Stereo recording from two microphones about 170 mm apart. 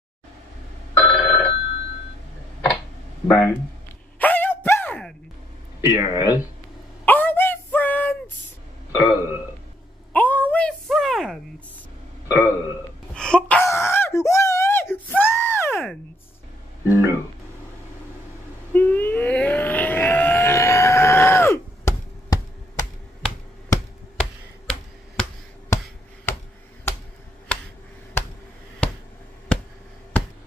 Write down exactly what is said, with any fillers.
Ben? Hey, Ben! Yes? Are we friends? Uh. Are we friends? Uh. Are we friends? No.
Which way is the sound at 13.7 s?
15° left (ahead or behind).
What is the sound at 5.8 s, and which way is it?
Speech, 20° left (ahead or behind).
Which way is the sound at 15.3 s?
15° left (ahead or behind).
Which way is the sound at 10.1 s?
10° left (ahead or behind).